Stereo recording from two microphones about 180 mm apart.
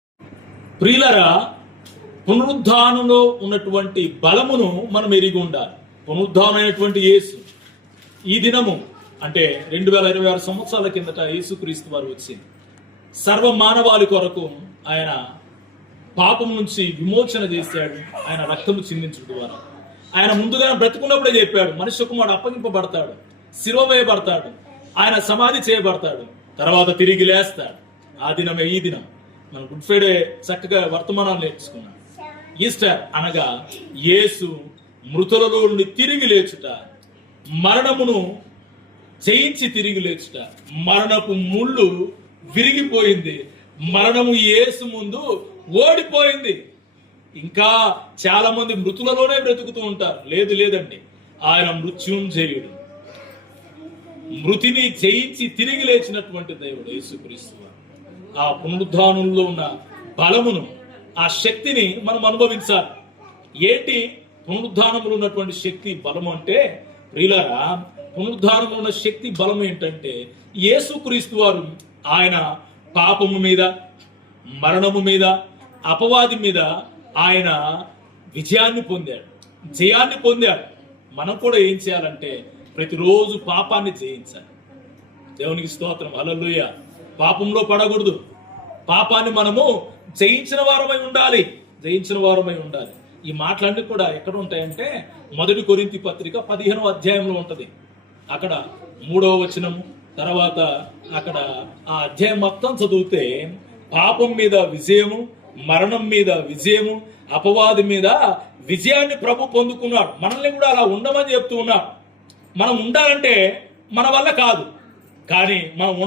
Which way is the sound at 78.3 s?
25° right (ahead or behind).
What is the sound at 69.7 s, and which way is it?
Speech, 25° right (ahead or behind).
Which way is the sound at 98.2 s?
30° right (ahead or behind).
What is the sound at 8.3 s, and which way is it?
A man's voice, 25° right (ahead or behind).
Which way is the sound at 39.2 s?
30° right (ahead or behind).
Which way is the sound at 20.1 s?
30° right (ahead or behind).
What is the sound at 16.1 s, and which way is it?
A man's voice, 30° right (ahead or behind).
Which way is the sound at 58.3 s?
30° right (ahead or behind).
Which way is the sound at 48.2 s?
30° right (ahead or behind).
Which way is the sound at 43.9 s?
30° right (ahead or behind).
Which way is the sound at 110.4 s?
25° right (ahead or behind).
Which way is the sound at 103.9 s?
30° right (ahead or behind).